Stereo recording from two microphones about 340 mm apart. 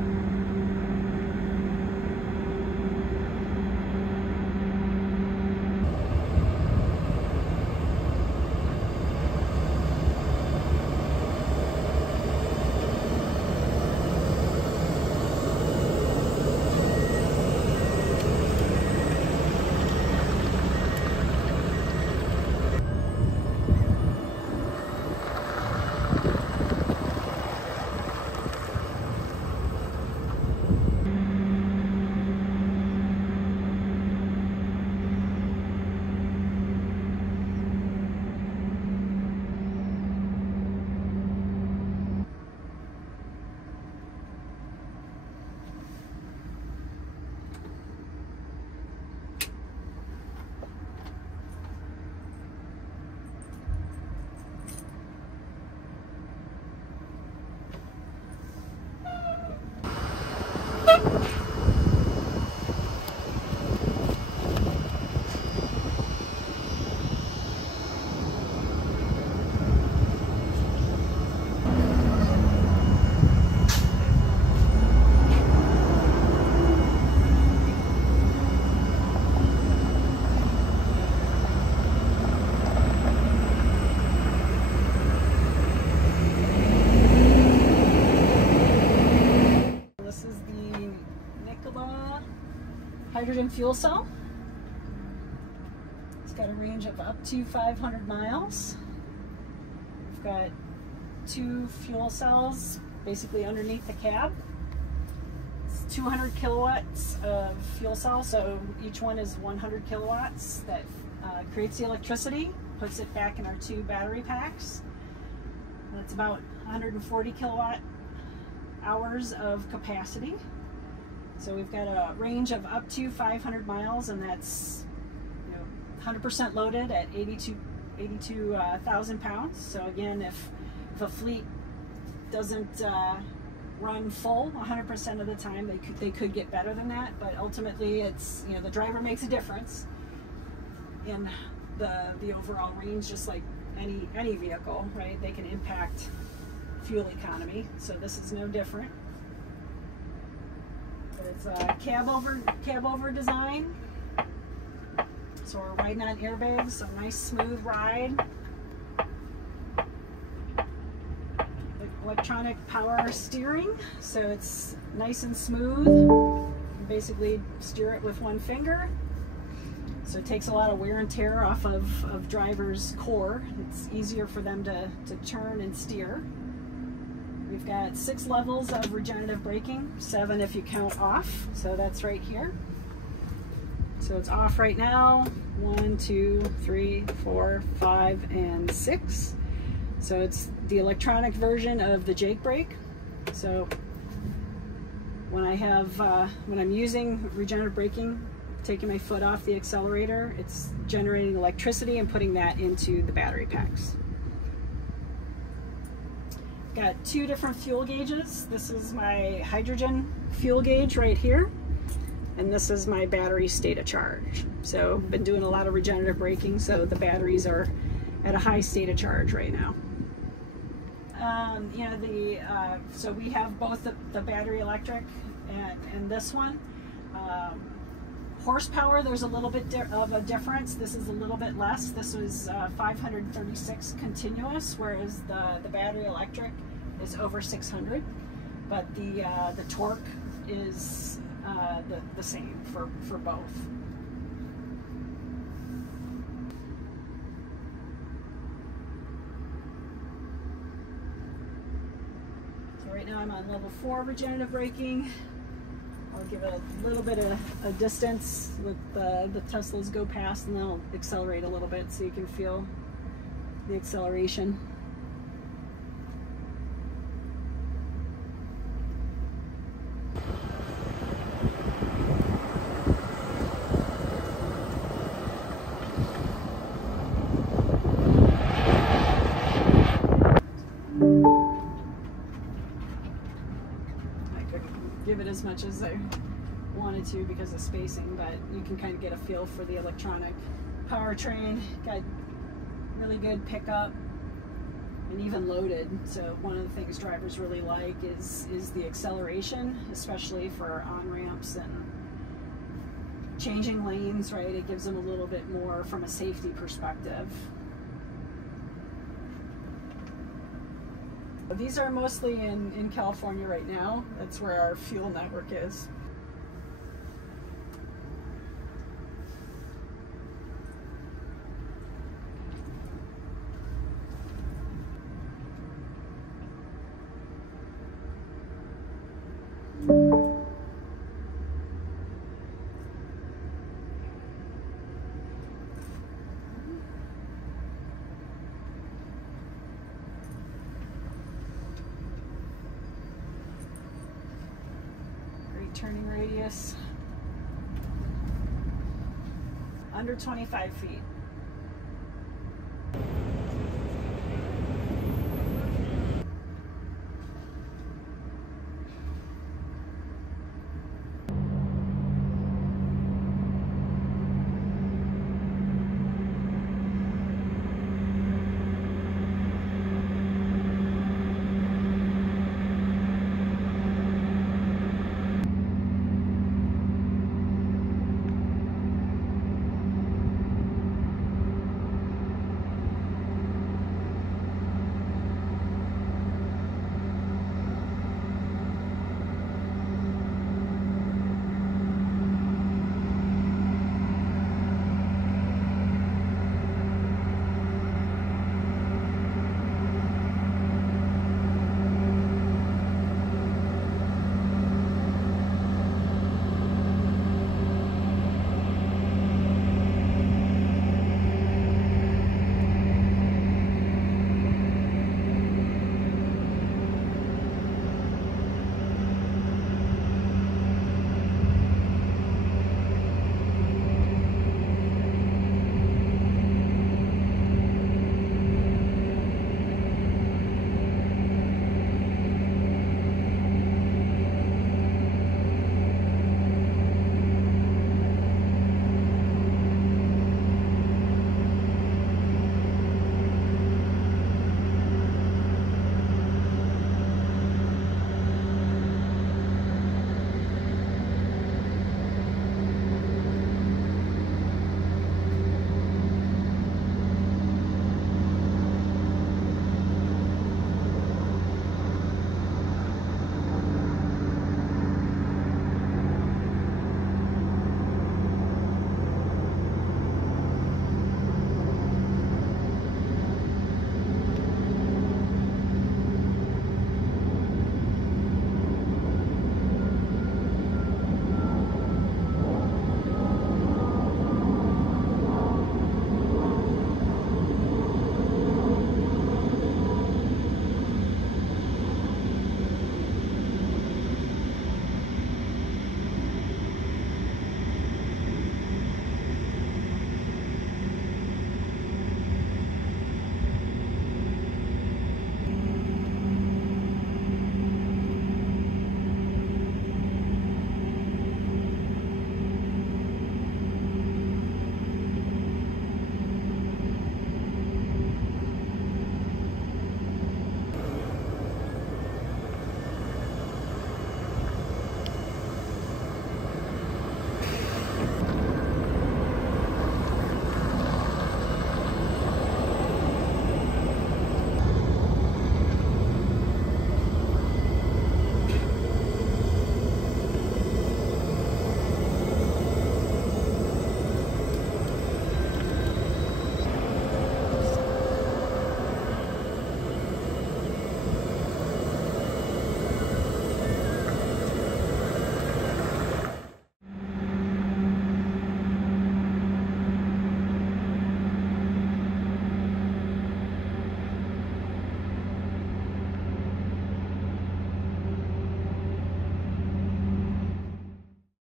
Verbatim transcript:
Hydrogen fuel cell. It's got a range of up to five hundred miles. We've got two fuel cells basically underneath the cab. It's two hundred kilowatts of fuel cell, so each one is one hundred kilowatts. That uh, creates the electricity, puts it back in our two battery packs. That's about one hundred forty kilowatt hours of capacity. So we've got a range of up to five hundred miles, and that's, you know, one hundred percent loaded at eighty-two thousand pounds. So again, if, if a fleet doesn't uh, run full one hundred percent of the time, they could, they could get better than that. But ultimately, it's, you know, the driver makes a difference in the, the overall range, just like any, any vehicle, right? They can impact fuel economy. So this is no different. It's a cab over cab over design, so we're riding on airbags, so nice smooth ride. Electronic power steering, so it's nice and smooth. You basically steer it with one finger, so it takes a lot of wear and tear off of, of driver's core. It's easier for them to, to turn and steer. We've got six levels of regenerative braking, seven if you count off, so that's right here. So it's off right now, one, two, three, four, five, and six. So it's the electronic version of the Jake brake. So when I have, uh, when I'm using regenerative braking, taking my foot off the accelerator, it's generating electricity and putting that into the battery packs. Got two different fuel gauges. This is my hydrogen fuel gauge right here, and this is my battery state of charge. So I've been doing a lot of regenerative braking, so the batteries are at a high state of charge right now. Um, you know, the uh, so we have both the, the battery electric and, and this one. Um, horsepower, there's a little bit of a difference. This is a little bit less. This was uh, five hundred thirty-six continuous, whereas the, the battery electric is over six hundred. But the uh, the torque is uh, the, the same for, for both. Right now I'm on level four regenerative braking. I'll give it a little bit of a distance with the, the Teslas go past, and then I'll accelerate a little bit so you can feel the acceleration. Give it as much as I wanted to because of spacing, but you can kind of get a feel for the electronic powertrain. Got really good pickup and even loaded. So one of the things drivers really like is is the acceleration, especially for on ramps and changing lanes, right? It gives them a little bit more from a safety perspective. These are mostly in, in California right now. That's where our fuel network is. Turning radius under twenty-five feet.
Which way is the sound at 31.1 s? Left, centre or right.
Centre.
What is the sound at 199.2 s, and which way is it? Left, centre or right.
Speech, left.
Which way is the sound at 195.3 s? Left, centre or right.
Left.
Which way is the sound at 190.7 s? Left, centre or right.
Left.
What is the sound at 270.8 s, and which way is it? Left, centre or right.
Vehicle, centre.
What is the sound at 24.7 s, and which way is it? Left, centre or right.
Vehicle, centre.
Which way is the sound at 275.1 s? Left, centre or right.
Centre.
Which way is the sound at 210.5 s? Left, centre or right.
Left.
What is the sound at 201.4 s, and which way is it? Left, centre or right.
Speech, left.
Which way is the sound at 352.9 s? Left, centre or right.
Centre.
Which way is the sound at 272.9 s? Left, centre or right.
Centre.